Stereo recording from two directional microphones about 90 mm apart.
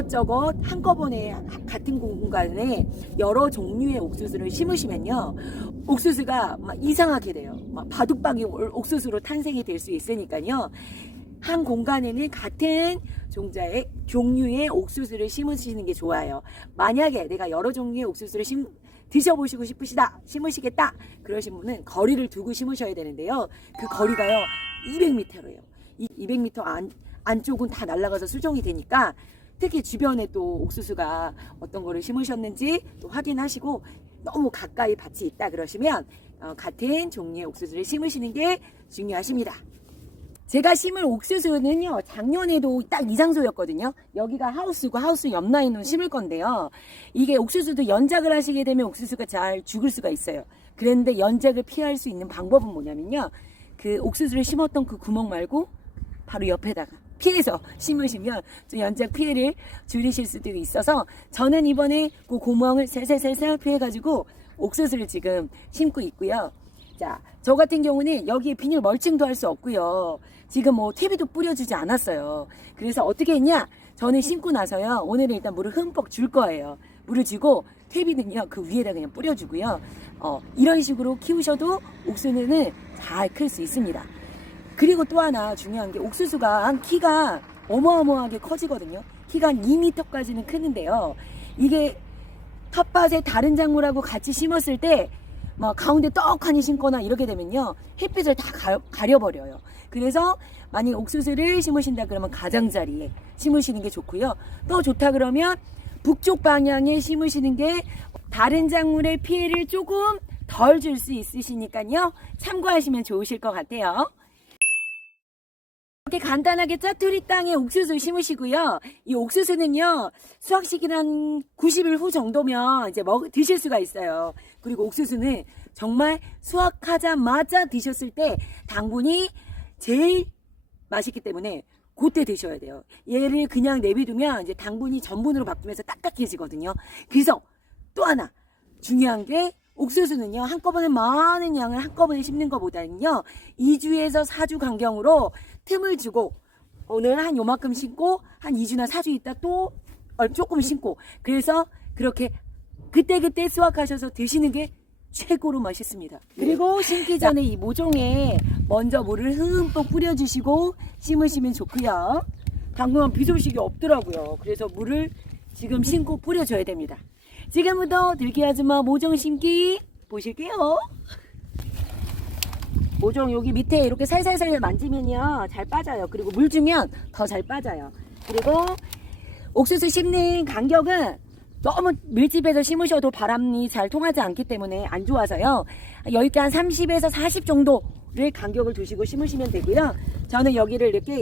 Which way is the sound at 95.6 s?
35° left (ahead or behind).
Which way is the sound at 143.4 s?
30° left (ahead or behind).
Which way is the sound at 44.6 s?
35° left (ahead or behind).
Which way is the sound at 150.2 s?
35° left (ahead or behind).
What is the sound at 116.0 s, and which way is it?
Speech, 25° left (ahead or behind).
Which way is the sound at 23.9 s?
30° left (ahead or behind).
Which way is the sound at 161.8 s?
25° left (ahead or behind).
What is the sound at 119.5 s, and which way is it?
A woman's voice, 25° left (ahead or behind).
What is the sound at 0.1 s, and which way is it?
A woman's voice, 35° left (ahead or behind).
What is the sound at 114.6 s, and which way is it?
Ding, centre (ahead or behind).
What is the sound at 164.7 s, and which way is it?
A woman's voice, 20° left (ahead or behind).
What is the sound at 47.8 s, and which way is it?
A woman's voice, 25° left (ahead or behind).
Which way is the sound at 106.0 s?
35° left (ahead or behind).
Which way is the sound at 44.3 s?
15° left (ahead or behind).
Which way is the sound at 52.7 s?
15° left (ahead or behind).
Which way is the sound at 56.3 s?
30° left (ahead or behind).